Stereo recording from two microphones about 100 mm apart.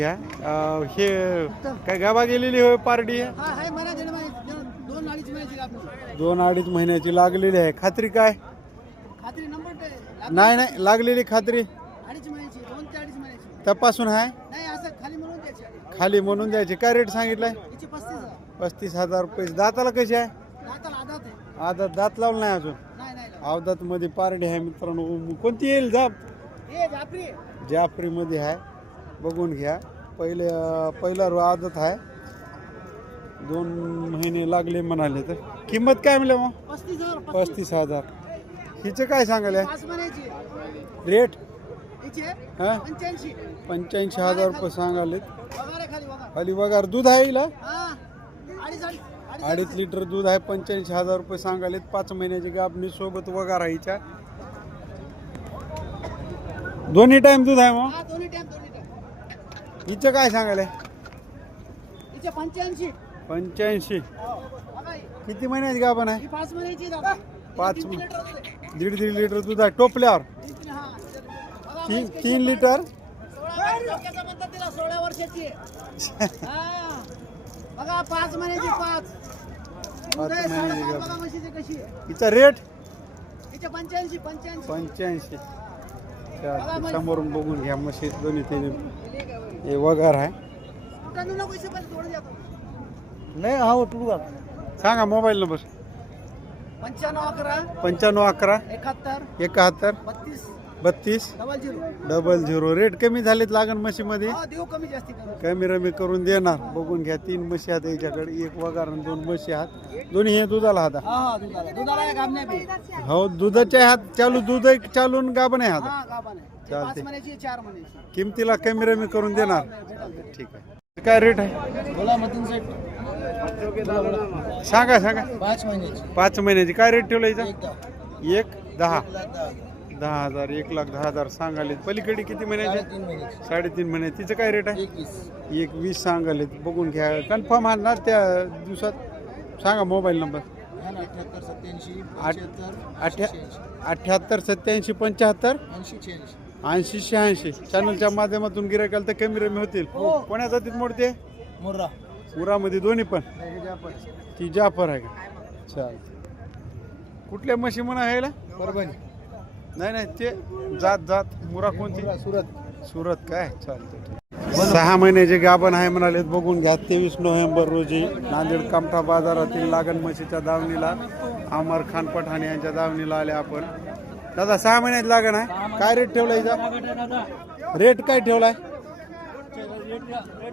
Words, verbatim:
हे काय गावा गेलेली होय पारडी आहे दोन अडीच महिन्याची लागलेली आहे. खात्री काय नाही नाही लागलेली खात्री तपासून आहे खाली म्हणून द्यायची. काय रेट सांगितलाय? पस्तीस हजार रुपये. दाताला कशी आहे? आदात दात लावलं नाही अजून. अवदात मध्ये पारडी आहे मित्रांनो. कोणती येईल? जाप जाफरी मध्ये आहे. बघून घ्या. पहिले पहिला रो आदत आहे. दोन महिने लागले म्हणाले तर किंमत काय म्हणले मग? पस्तीस हजार. हिचे काय सांगायला रेट? हा पंच्याऐंशी हजार रुपये सांगाले. खाली वगार दूध आहे हिला अडीच लिटर दूध आहे. पंच्याऐंशी हजार रुपये सांगाले. पाच महिन्याची गाभणी सोबत वगार आहे हिच्या. दोन्ही टाइम दूध आहे मग. हिचं काय सांगायला? पंच्याऐंशी. किती महिन्याची गाभण आहे? पाच दीड दीड लिटर दूध आहे टोपल्यावर. तीन तीन लिटर सोळा वर्षाची बघा. पाच महिन्याची पाच महिन्याची. हिचा रेट पंच्याऐंशी पंच्याऐंशी. समोरून बघून घ्या. म्हशी दोन्ही तीन हे वगार आहे. नाही हा तू सांगा मोबाईल नंबर. पंच्याण्णव अकरा पंच्याण्णव अकरा एकाहत्तर एकाहत्तर बत्तीस बत्तीस double zero double zero. Rate कमी झालेत लागण म्हशीमध्ये. कमी रमी करून देणार. बघून घ्या. तीन म्हशी आहेत याच्याकडे. एक वगार आणि दोन म्हशी आहेत. दोन्ही हे दुधाला हात हो दुधाचे हात चालू दूध चालून गाभण आहे हात चालते. किमतीला कमी रमी करून देणार. ठीक आहे. काय रेट आहे? सांगा सांगा. पाच महिन्याची पाच महिन्याची काय रेट ठेवला याचा? एक दहा दहा हजार. एक लाख दहा हजार सांगाले. पलीकडे किती महिन्याचे? साडेतीन महिने. तिचं काय रेट आहे? एक वीस सांगाले. बघून घ्या. कन्फर्म आहे ना त्या दिवसात? सांगा मोबाईल नंबर. अठ्याहत्तर सत्याऐंशी पंच्याहत्तर ऐंशी शहाऐंशी. चॅनलच्या माध्यमातून गिरायकाला तर कमी रमी होतील. कोण्या जातीत मोडते? मुर्रा मुरामध्ये दोन्ही पण. ती जाफर आहे का? चाल. कुठल्या म्हशी म्हणा ह्याला? परभणी. नाही नाही ते जात जात मुरा कोणती? सुरत सुरत काय. चालतं. सहा महिन्याचे गाभण आहे म्हणाले. बघून घ्या. तेवीस नोव्हेंबर रोजी नांदेड कामठा बाजारातील लागण म्हशीच्या दावणीला अमर खान पठाण यांच्या दावणीला आले आपण. दादा सहा महिन्यात लागण आहे. काय रेट ठेवला हिचा? रेट काय ठेवलाय?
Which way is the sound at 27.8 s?
80° left.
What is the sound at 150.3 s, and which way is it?
Speech, 20° left (ahead or behind).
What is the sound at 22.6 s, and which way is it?
Speech, 40° left (ahead or behind).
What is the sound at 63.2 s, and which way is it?
Speech, 20° left (ahead or behind).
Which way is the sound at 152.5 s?
30° left (ahead or behind).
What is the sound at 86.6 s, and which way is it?
Speech, 50° left (ahead or behind).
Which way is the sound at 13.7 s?
50° left (ahead or behind).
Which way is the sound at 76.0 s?
35° left (ahead or behind).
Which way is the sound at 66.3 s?
65° left (ahead or behind).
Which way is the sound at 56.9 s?
85° left.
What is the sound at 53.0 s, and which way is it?
Speech, 35° left (ahead or behind).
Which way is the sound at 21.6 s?
40° left (ahead or behind).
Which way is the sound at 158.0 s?
10° left (ahead or behind).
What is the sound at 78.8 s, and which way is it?
Speech, 35° left (ahead or behind).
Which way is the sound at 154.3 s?
55° left (ahead or behind).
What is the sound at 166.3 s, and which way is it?
Speech, 55° left (ahead or behind).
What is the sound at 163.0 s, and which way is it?
Speech, 5° left (ahead or behind).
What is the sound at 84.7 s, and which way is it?
Speech, 30° left (ahead or behind).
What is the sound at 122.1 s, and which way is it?
Speech, 65° left (ahead or behind).